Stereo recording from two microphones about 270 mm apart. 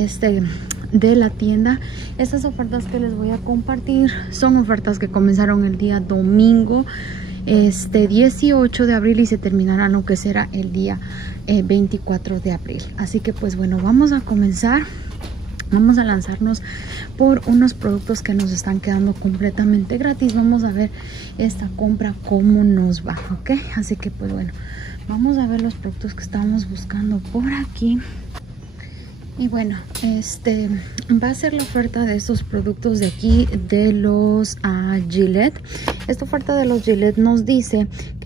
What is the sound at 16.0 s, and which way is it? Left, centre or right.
Speech, centre.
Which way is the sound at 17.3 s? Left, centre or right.
Centre.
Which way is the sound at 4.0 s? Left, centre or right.
Centre.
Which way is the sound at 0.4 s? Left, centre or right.
Centre.